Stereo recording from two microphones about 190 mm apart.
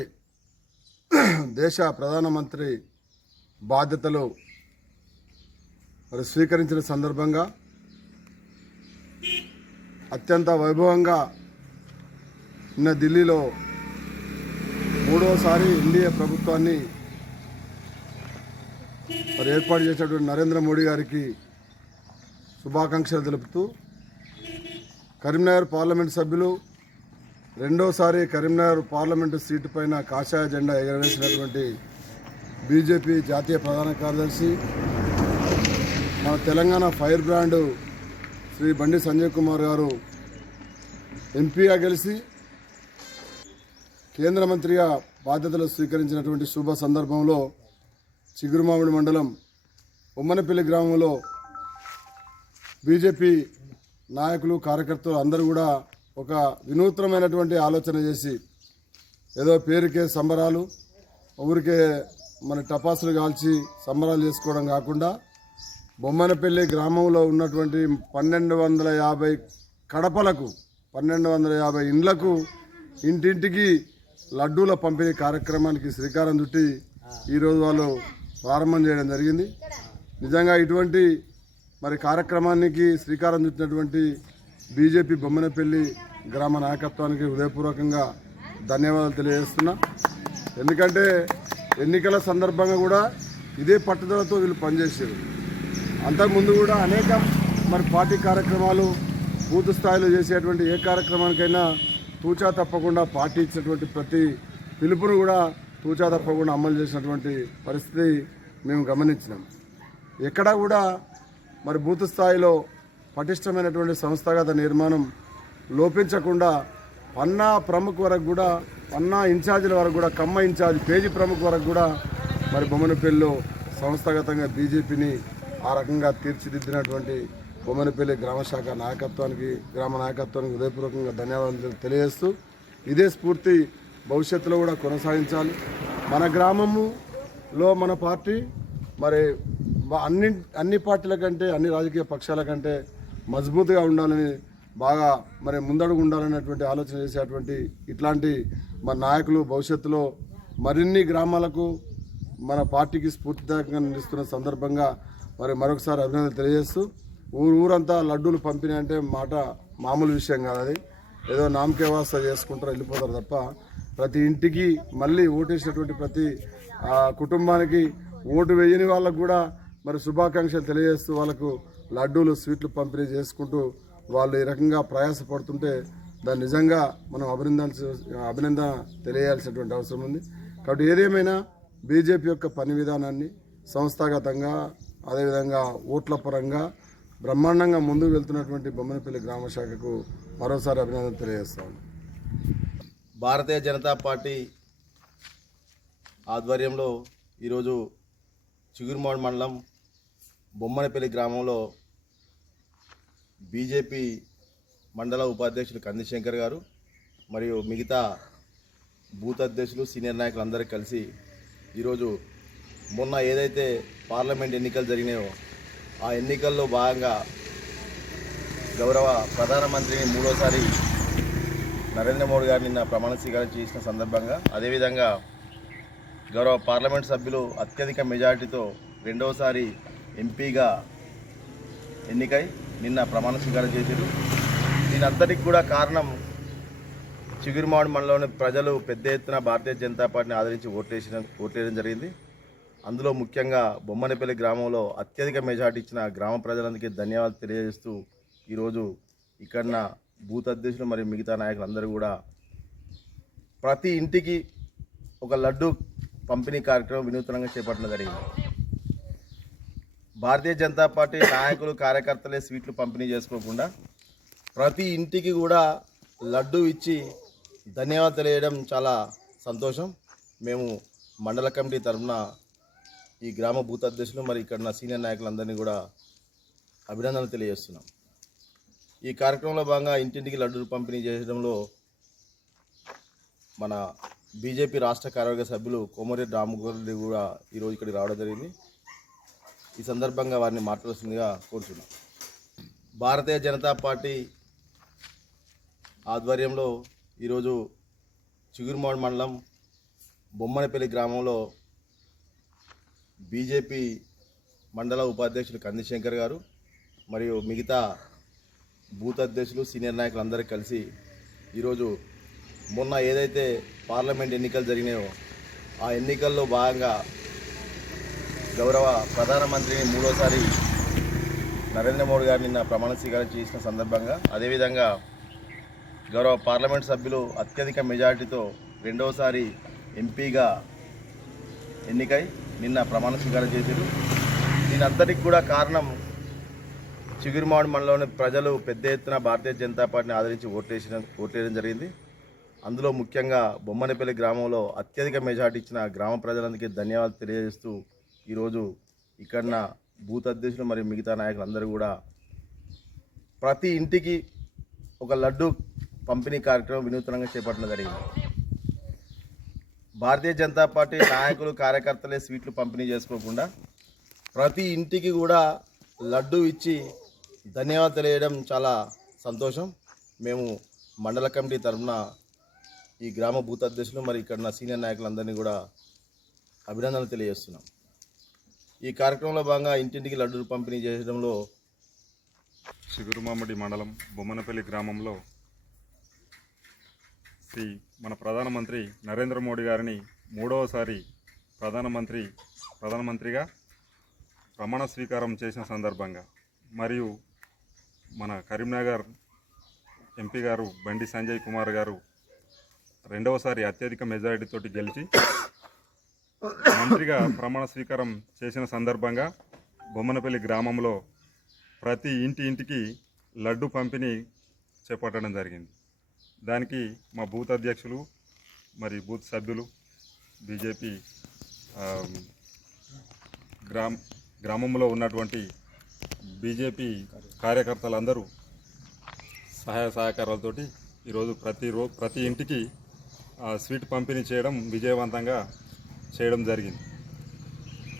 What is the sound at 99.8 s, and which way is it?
A man's voice, centre (ahead or behind).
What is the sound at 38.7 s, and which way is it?
A man's voice, centre (ahead or behind).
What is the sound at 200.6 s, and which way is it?
A man's voice, 5° right (ahead or behind).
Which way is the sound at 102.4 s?
10° right (ahead or behind).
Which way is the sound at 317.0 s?
60° right (ahead or behind).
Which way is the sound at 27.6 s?
15° right (ahead or behind).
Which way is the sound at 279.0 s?
Centre (ahead or behind).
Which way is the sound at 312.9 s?
25° right (ahead or behind).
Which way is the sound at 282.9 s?
Centre (ahead or behind).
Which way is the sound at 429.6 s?
5° left (ahead or behind).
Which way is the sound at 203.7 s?
5° left (ahead or behind).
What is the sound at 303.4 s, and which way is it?
A man's voice, 5° left (ahead or behind).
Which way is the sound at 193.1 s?
5° right (ahead or behind).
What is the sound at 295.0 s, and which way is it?
Walk, 25° right (ahead or behind).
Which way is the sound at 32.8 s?
5° right (ahead or behind).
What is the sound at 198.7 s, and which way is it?
A man's voice, 30° right (ahead or behind).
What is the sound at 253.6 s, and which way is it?
Speech, 5° left (ahead or behind).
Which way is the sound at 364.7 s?
5° right (ahead or behind).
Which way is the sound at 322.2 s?
30° right (ahead or behind).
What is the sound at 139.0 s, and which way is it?
A man's voice, 5° left (ahead or behind).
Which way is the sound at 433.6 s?
5° left (ahead or behind).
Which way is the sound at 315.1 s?
60° right (ahead or behind).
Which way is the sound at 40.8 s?
60° right (ahead or behind).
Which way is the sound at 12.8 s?
Centre (ahead or behind).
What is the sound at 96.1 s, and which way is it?
A man's voice, centre (ahead or behind).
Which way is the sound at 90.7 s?
Centre (ahead or behind).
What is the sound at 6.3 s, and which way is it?
Speech, 5° right (ahead or behind).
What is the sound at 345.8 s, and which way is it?
Speech, 5° left (ahead or behind).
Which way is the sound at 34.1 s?
25° right (ahead or behind).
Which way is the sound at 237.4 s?
5° right (ahead or behind).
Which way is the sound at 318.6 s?
10° right (ahead or behind).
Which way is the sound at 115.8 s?
5° right (ahead or behind).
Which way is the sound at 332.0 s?
5° right (ahead or behind).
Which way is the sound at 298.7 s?
5° right (ahead or behind).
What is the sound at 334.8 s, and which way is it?
Speech, 5° right (ahead or behind).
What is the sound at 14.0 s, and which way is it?
Vehicle, 65° right (ahead or behind).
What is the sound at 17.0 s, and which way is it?
Vehicle, 65° left (ahead or behind).